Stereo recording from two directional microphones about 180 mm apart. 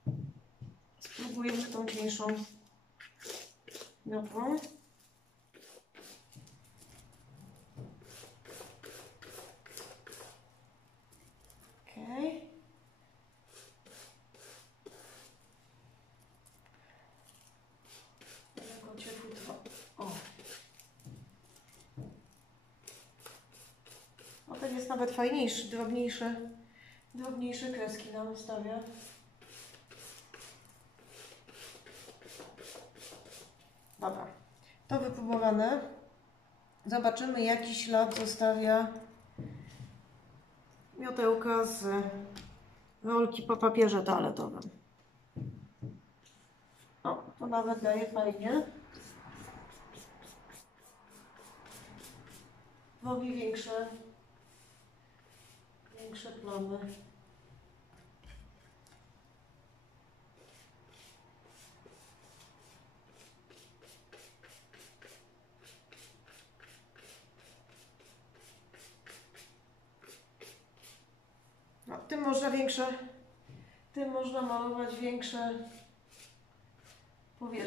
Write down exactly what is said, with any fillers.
Spróbujemy tą cieńszą miotłą. Okej. Jako ciepłutwo. O. O, ten jest nawet fajniejszy, drobniejsze, drobniejsze kreski nam ustawia. Dobra, to wypróbowane. Zobaczymy, jaki ślad zostawia miotełka z rolki po papierze toaletowym. O, to nawet daje fajnie. Robi większe, większe plamy. No, tym można większe, tym można malować większe powierzchnie.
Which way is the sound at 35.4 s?
20° left (ahead or behind).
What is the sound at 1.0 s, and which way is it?
Speech, centre (ahead or behind).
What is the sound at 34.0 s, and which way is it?
Speech, 10° left (ahead or behind).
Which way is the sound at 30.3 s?
10° left (ahead or behind).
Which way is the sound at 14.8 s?
5° left (ahead or behind).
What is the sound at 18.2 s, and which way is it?
Rub, 5° left (ahead or behind).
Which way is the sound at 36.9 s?
20° left (ahead or behind).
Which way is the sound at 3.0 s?
Centre (ahead or behind).